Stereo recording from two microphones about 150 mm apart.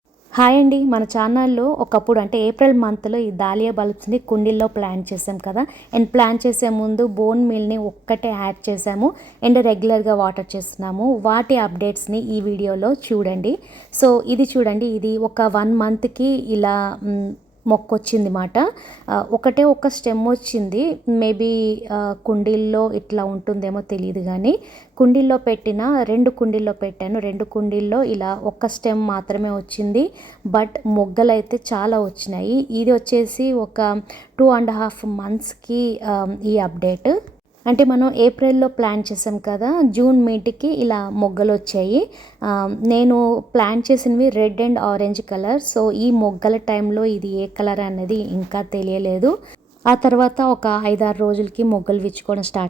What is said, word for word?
Hi అండి, మన ఛానల్లో ఒకప్పుడు అంటే ఏప్రిల్ మంత్లో ఈ దాలియా బల్బ్స్ని కుండీల్లో ప్లాంట్ చేసాం కదా. అండ్ ప్లాంట్ చేసే ముందు బోన్ మీల్ని ఒక్కటే యాడ్ చేసాము అండ్ రెగ్యులర్గా వాటర్ చేస్తున్నాము. వాటి అప్డేట్స్ని ఈ వీడియోలో చూడండి. సో ఇది చూడండి, ఇది ఒక వన్ మంత్కి ఇలా మొక్క వచ్చింది మాట. ఒకటే ఒక స్టెమ్ వచ్చింది. మేబీ కుండీల్లో ఇట్లా ఉంటుందేమో తెలియదు, కానీ కుండీల్లో పెట్టిన రెండు కుండీల్లో పెట్టాను. రెండు కుండీల్లో ఇలా ఒక్క స్టెమ్ మాత్రమే వచ్చింది, బట్ మొగ్గలు అయితే చాలా వచ్చినాయి. ఇది వచ్చేసి ఒక టూ అండ్ హాఫ్ మంత్స్కి ఈ అప్డేట్. అంటే మనం ఏప్రిల్లో ప్లాన్ చేసాం కదా, జూన్ మీటికి ఇలా మొగ్గలు వచ్చాయి. నేను ప్లాన్ చేసినవి red and orange colour. So ఈ మొగ్గల టైంలో ఇది ఏ కలర్ అనేది ఇంకా తెలియలేదు. ఆ తర్వాత ఒక ఐదారు రోజులకి మొగ్గలు విచ్చుకోవడం స్టార్ట్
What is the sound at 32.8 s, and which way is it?
A woman's voice, 10° left (ahead or behind).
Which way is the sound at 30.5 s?
15° left (ahead or behind).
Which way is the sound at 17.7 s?
10° left (ahead or behind).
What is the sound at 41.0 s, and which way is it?
A woman's voice, 5° left (ahead or behind).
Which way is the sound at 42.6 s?
5° left (ahead or behind).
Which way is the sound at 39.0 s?
30° left (ahead or behind).